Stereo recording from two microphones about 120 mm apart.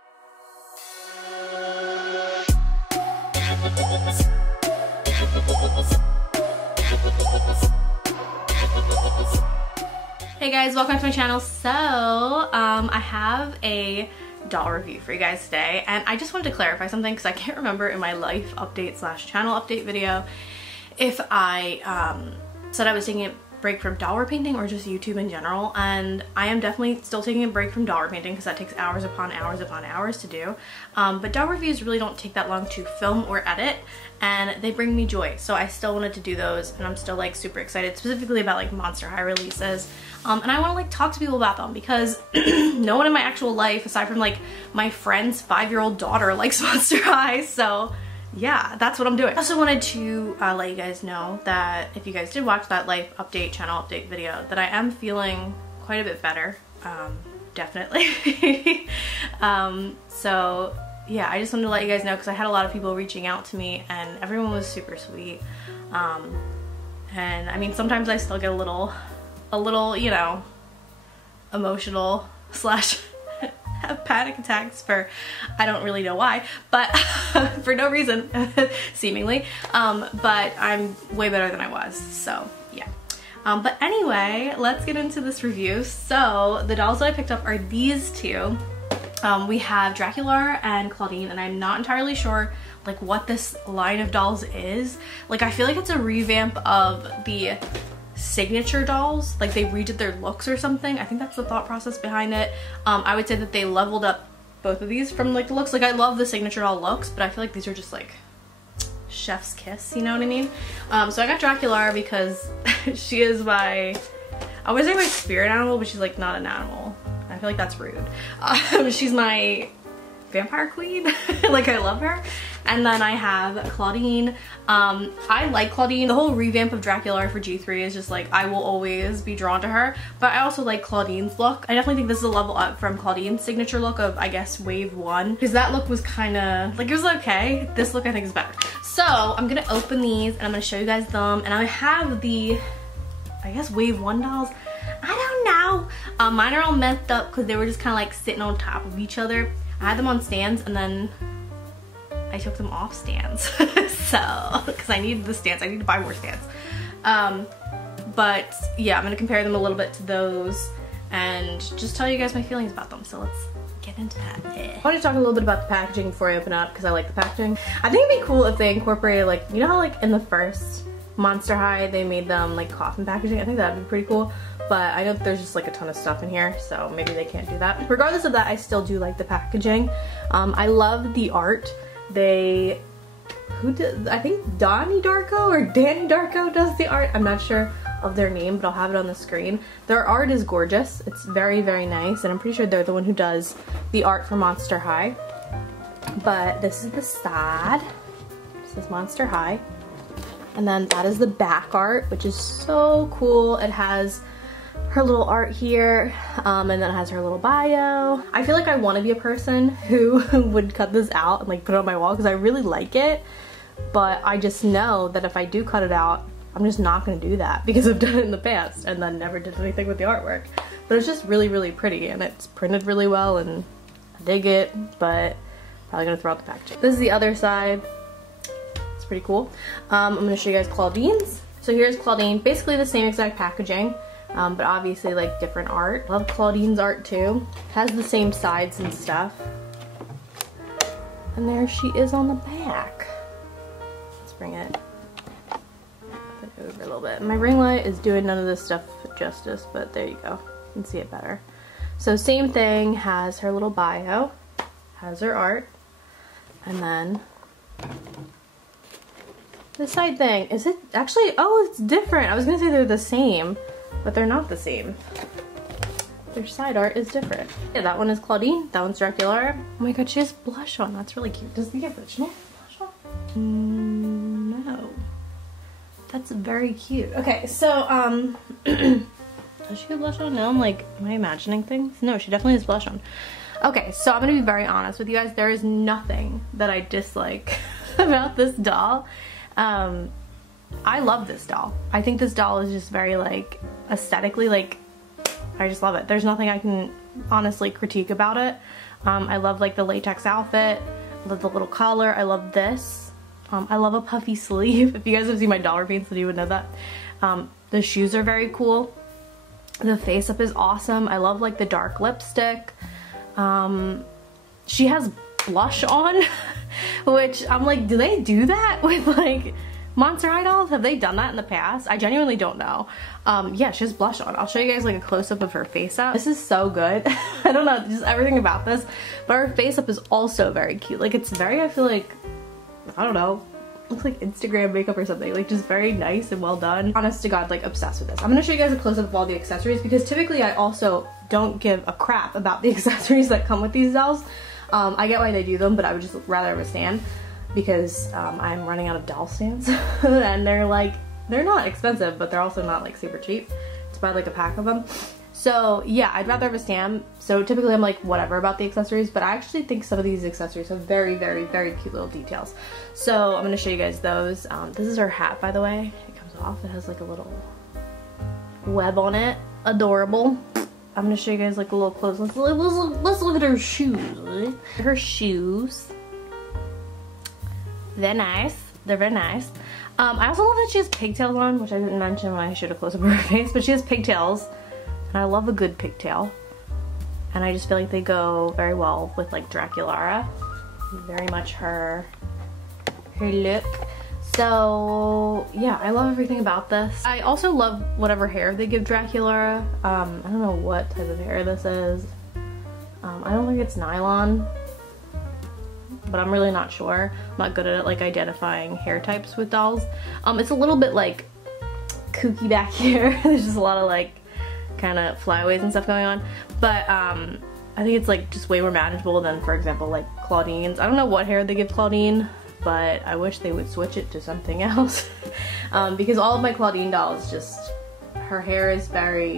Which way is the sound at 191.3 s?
35° right (ahead or behind).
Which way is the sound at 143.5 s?
5° left (ahead or behind).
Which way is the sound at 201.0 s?
30° right (ahead or behind).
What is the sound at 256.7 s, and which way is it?
Speech, 35° right (ahead or behind).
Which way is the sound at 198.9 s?
30° right (ahead or behind).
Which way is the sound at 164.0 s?
5° left (ahead or behind).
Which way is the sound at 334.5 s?
25° right (ahead or behind).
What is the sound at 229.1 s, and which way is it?
Speech, 30° right (ahead or behind).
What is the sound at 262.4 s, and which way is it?
Speech, 30° right (ahead or behind).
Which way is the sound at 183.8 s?
30° right (ahead or behind).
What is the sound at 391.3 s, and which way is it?
A woman's voice, 30° right (ahead or behind).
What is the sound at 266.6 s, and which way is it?
Speech, 30° right (ahead or behind).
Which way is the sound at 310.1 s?
40° right (ahead or behind).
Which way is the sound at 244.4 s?
30° right (ahead or behind).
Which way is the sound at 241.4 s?
35° right (ahead or behind).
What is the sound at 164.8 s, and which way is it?
A woman's voice, 30° right (ahead or behind).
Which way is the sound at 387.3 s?
40° right (ahead or behind).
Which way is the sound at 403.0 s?
30° right (ahead or behind).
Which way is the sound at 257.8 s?
15° right (ahead or behind).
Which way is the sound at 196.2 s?
30° right (ahead or behind).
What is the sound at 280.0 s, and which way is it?
Speech, 50° right (ahead or behind).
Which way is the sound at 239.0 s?
30° right (ahead or behind).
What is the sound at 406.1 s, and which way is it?
Speech, 35° right (ahead or behind).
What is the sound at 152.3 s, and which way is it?
Speech, 5° left (ahead or behind).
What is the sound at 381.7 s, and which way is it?
A woman's voice, 30° right (ahead or behind).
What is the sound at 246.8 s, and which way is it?
Speech, 35° right (ahead or behind).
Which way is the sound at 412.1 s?
30° right (ahead or behind).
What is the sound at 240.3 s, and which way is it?
Music, 10° right (ahead or behind).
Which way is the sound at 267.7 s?
30° right (ahead or behind).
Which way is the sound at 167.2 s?
30° right (ahead or behind).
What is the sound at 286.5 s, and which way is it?
A woman's voice, 35° right (ahead or behind).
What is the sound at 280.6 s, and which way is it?
Speech, 40° right (ahead or behind).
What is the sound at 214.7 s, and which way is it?
Speech, 35° right (ahead or behind).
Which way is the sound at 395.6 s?
35° right (ahead or behind).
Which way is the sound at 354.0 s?
35° right (ahead or behind).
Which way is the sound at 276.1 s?
35° right (ahead or behind).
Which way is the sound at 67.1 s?
5° left (ahead or behind).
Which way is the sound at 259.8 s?
35° right (ahead or behind).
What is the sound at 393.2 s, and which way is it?
Speech, 25° right (ahead or behind).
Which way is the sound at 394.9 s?
15° right (ahead or behind).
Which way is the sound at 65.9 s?
5° left (ahead or behind).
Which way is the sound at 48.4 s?
5° left (ahead or behind).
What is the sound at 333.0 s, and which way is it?
A woman's voice, 35° right (ahead or behind).